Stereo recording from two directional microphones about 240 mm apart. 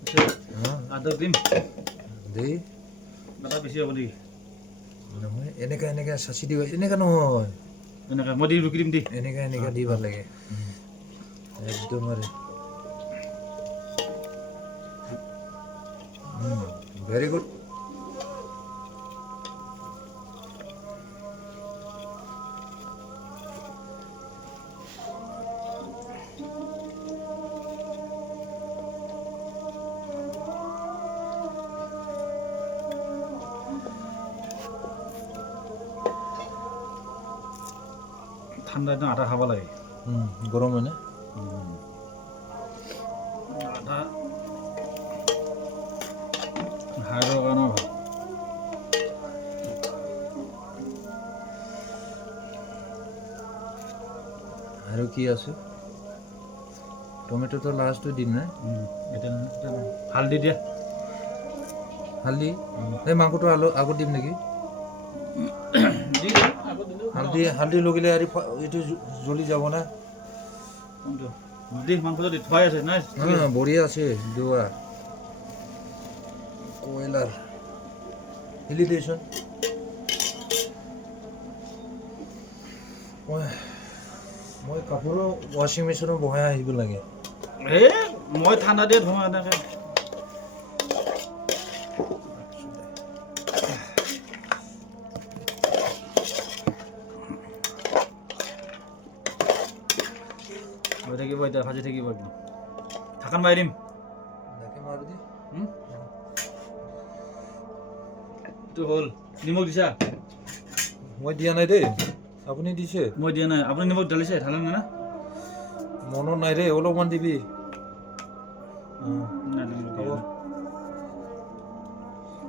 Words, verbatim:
আদা দিম দেই বাটা বেছি হ'ব নেকি নহয় এনেকা এনেকা সাচি দিবা এনেকা নহয় এনেকা মই দি ৰুকি দিম দি এনেকা এনেকা দি ভাল লাগে একদম আরে ভেরি গুড ঠান্ডা দিন আটা খাব লাগে গরম হয় না আটা হাড়ৰ কাৰণে ভাল আৰু কি আছে টমেটো তো লাস্ট দিন না এটা হালদি দিয়া হালদি এই মাংসটো আলু আগত দিম নেকি হালদি হালদি লগালে আৰু এইটো জ্বলি যাব না দি মাংসটো দি থৈ আছে না হ্যাঁ বঢ়িয়া আছে দুয়া কয়লার হিলি দেশন মই মই কাপোৰ ওয়াশিং মেচিনত বহাই আহিব লাগে এ মই ঠাণ্ডা দিয়ে ধোৱা এনেকে হৈ থাকিব এতিয়া ভাজি থাকিব একদম ঢাকন মাৰি দিম ঢাকি মাৰি দি হুম তো হল নিমখ দিছা মই দিয়া নাই দেই আপুনি দিছে মই দিয়া নাই আপুনি নিমখ ঢালিছে ঢালেন না মনত নাই ৰে অলপমান দিবি না নিমখ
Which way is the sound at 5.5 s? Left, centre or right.
Left.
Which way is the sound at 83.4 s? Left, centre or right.
Left.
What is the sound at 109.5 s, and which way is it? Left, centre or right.
A man's voice, left.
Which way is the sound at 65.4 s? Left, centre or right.
Left.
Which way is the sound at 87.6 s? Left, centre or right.
Left.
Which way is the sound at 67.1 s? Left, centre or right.
Left.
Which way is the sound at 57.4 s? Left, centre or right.
Left.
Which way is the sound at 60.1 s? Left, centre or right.
Left.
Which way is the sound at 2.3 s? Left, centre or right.
Left.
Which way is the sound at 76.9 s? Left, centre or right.
Left.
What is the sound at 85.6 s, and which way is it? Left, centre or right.
Speech, left.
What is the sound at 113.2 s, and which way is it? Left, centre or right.
A man's voice, left.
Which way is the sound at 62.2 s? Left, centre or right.
Left.